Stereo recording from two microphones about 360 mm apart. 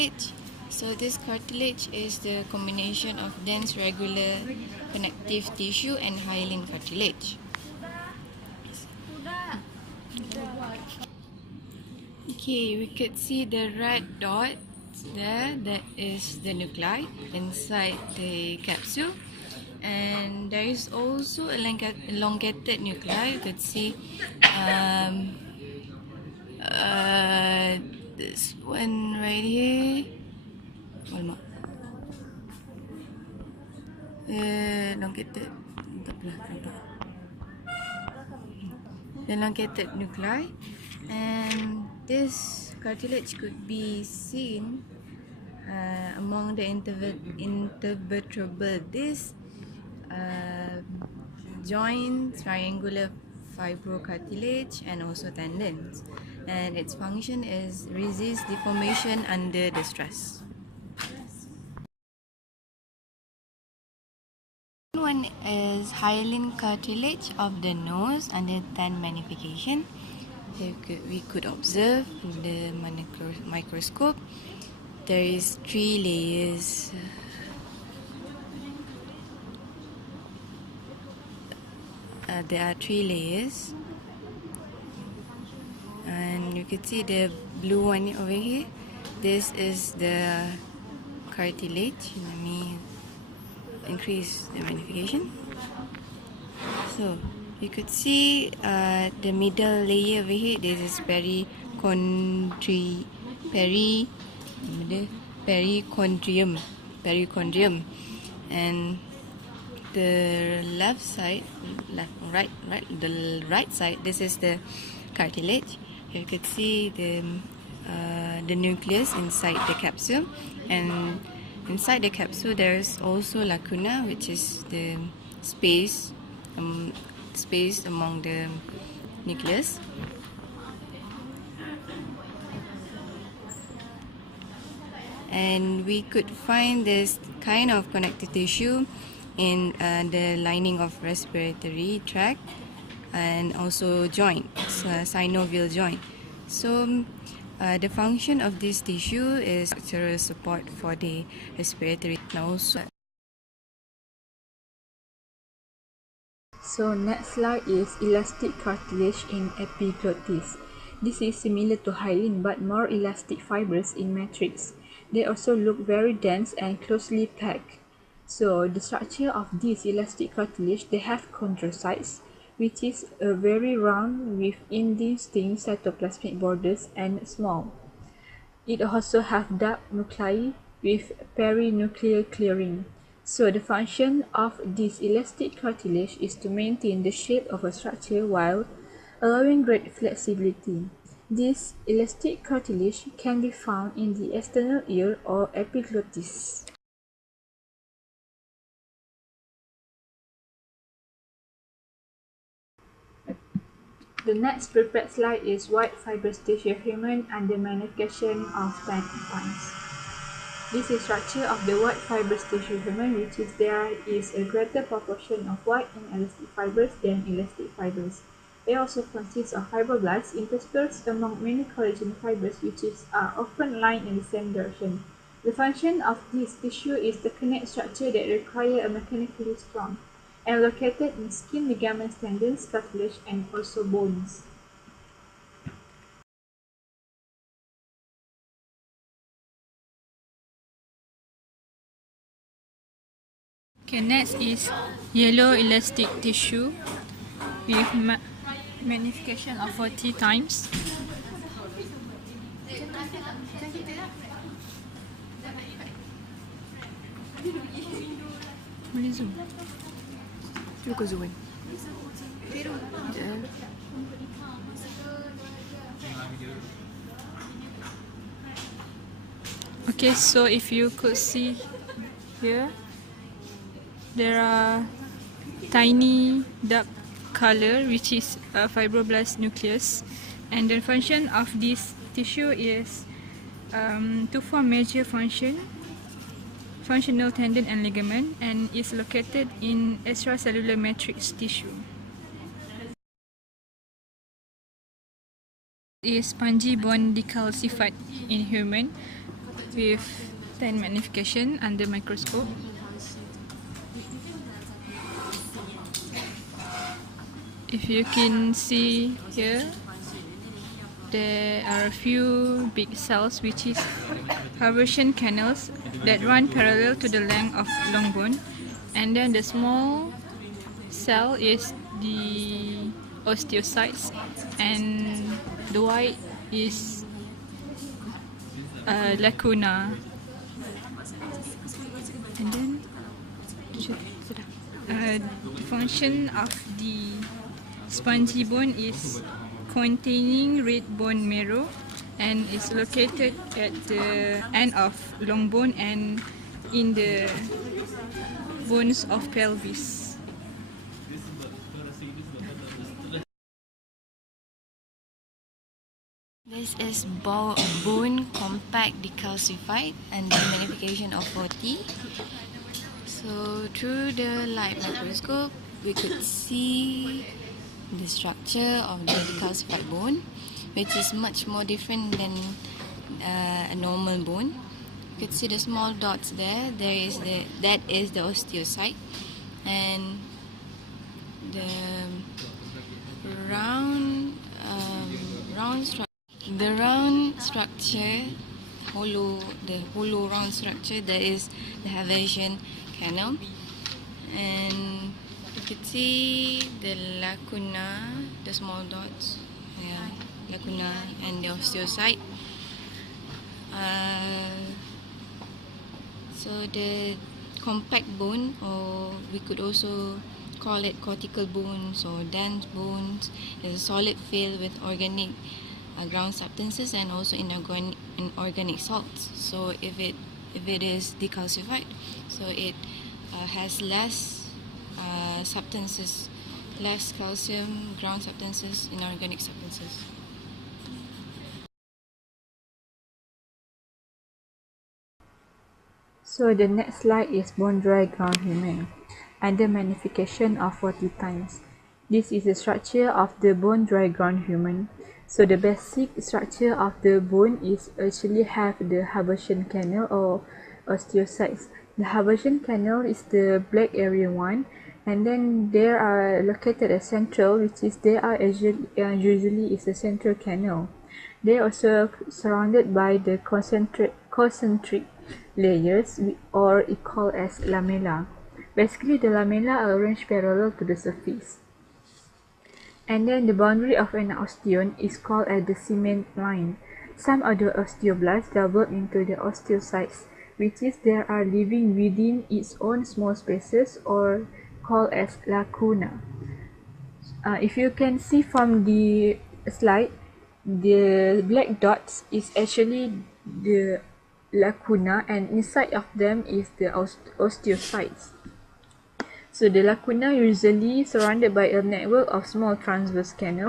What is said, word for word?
So this cartilage is the combination of dense regular connective tissue and hyaline cartilage. Okay, we could see the red dot there. That is the nuclei inside the capsule. And there is also a elongated nuclei. You could see um, uh, this one right here. Uh, elongated, elongated nuclei, and this cartilage could be seen uh, among the intervertebral disc. Uh, joint, triangular fibrocartilage, and also tendons, and its function is resist deformation under the stress. One is hyaline cartilage of the nose under tan magnification. So we could observe in the microscope there is three layers. Uh, there are three layers, and you can see the blue one over here. This is the cartilage. Let me increase the magnification. So you could see uh, the middle layer over here. This is perichondri, peri, perichondrium, perichondrium, and the left side, left, right, right, the right side. This is the cartilage. You could see the uh, the nucleus inside the capsule, and inside the capsule there is also lacuna, which is the space, um, space among the nucleus. And we could find this kind of connective tissue in uh, the lining of respiratory tract and also joints, uh, synovial joint. So uh, the function of this tissue is structural support for the respiratory. Also, so next slide is elastic cartilage in epiglottis. This is similar to hyaline but more elastic fibers in matrix. They also look very dense and closely packed. So the structure of this elastic cartilage, they have chondrocytes, which is a very round with indistinct cytoplasmic borders and small. It also have dark nuclei with perinuclear clearing. So the function of this elastic cartilage is to maintain the shape of a structure while allowing great flexibility. This elastic cartilage can be found in the external ear or epiglottis. The next prepared slide is white fibrous tissue human under magnification of ten times. This is structure of the white fibrous tissue human, which is there is a greater proportion of white and elastic fibers than elastic fibers. It also consists of fibroblasts interspersed among many collagen fibers, which is, are often lined in the same direction. The function of this tissue is to connect structure that require a mechanically strong, and located in skin, ligaments, tendons, cartilage, and also bones. Okay, next is yellow elastic tissue with ma magnification of forty times. Boleh zoom? Cuba kau zoom kan? Sekejap eh. Okay, so if you could see here, there are tiny dark color which is a fibroblast nucleus, and the function of this tissue is um, to form major function, functional tendon and ligament, and is located in extracellular matrix tissue. Is Panji bone decalcified in human with ten magnification under microscope. If you can see here, there are a few big cells which is Haversian canals that run parallel to the length of long bone, and then the small cell is the osteocytes, and the white is uh, lacuna, and then uh, the function of the spongy bone is containing red bone marrow, and is located at the end of long bone and in the bones of pelvis. This is bo bone compact decalcified and the magnification of forty. So through the light microscope, we could see the structure of the decalcified bone, which is much more different than uh, a normal bone. You could see the small dots there. There is the that is the osteocyte, and the round um, round structure. The round structure, hollow, the hollow round structure, that is the Haversian canal, and you can see the lacuna, the small dots, yeah, lacuna, and the osteocyte. Uh, so the compact bone, or we could also call it cortical bones or dense bones, is a solid field with organic Uh, ground substances and also inorganic, inorganic salts. So if it if it is decalcified, so it uh, has less uh, substances, less calcium, ground substances, inorganic substances. So the next slide is bone dry ground human under magnification of forty times. This is the structure of the bone dry ground human. So the basic structure of the bone is actually have the Haversian canal or osteocytes. The Haversian canal is the black area one, and then there are located at central, which is they are usually, uh, usually is a central canal. They are also surrounded by the concentric concentric layers, or it called as lamella. Basically, the lamella are arranged parallel to the surface. And then the boundary of an osteon is called as the cement line. Some of the osteoblasts develop into the osteocytes, which is they are living within its own small spaces, or called as lacuna. Uh, if you can see from the slide, the black dots is actually the lacuna, and inside of them is the osteocytes. So the lacuna usually surrounded by a network of small transverse canals.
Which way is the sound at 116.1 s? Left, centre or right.
Left.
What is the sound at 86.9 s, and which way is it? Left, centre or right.
Music, left.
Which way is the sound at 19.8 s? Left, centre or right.
Left.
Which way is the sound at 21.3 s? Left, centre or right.
Left.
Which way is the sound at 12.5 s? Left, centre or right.
Left.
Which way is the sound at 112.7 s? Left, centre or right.
Centre.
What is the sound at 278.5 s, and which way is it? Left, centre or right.
A woman's voice, right.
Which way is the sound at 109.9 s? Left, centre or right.
Left.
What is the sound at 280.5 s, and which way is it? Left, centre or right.
A woman's voice, right.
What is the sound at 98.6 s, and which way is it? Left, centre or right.
Speech, centre.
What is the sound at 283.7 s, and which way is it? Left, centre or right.
A woman's voice, right.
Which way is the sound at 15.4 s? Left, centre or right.
Left.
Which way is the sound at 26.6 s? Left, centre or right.
Left.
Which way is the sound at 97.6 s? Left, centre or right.
Left.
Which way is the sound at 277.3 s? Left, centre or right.
Centre.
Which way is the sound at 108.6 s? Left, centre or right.
Left.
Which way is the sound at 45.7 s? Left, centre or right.
Left.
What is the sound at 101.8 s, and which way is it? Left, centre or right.
Speech, left.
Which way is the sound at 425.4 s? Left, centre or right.
Left.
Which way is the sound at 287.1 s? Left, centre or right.
Right.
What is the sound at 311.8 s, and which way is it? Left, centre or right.
A woman's voice, centre.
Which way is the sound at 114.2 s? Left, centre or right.
Left.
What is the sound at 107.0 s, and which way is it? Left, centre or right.
Speech, left.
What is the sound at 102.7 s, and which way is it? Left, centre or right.
Speech, left.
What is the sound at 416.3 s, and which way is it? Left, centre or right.
Speech, left.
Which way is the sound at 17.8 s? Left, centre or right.
Left.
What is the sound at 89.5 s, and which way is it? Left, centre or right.
Music, left.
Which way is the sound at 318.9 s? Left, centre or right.
Centre.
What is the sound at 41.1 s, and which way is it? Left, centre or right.
Music, left.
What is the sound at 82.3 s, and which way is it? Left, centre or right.
Speech, left.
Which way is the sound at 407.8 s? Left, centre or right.
Left.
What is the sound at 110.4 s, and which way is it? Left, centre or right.
Speech, centre.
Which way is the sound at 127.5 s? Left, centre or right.
Left.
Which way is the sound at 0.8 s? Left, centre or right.
Left.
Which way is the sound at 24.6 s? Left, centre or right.
Left.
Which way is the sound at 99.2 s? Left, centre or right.
Left.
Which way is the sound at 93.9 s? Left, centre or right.
Left.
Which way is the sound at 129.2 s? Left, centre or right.
Left.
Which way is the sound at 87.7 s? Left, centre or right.
Left.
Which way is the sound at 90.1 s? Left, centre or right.
Left.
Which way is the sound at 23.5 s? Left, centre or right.
Left.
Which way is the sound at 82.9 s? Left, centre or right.
Left.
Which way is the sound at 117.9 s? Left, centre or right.
Left.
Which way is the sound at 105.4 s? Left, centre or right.
Left.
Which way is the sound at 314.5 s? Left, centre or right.
Right.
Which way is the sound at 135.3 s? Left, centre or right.
Left.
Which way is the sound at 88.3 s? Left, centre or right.
Left.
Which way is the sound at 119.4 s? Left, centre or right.
Left.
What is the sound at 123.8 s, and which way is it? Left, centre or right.
Speech, left.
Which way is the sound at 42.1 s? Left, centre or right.
Left.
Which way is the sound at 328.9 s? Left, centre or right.
Centre.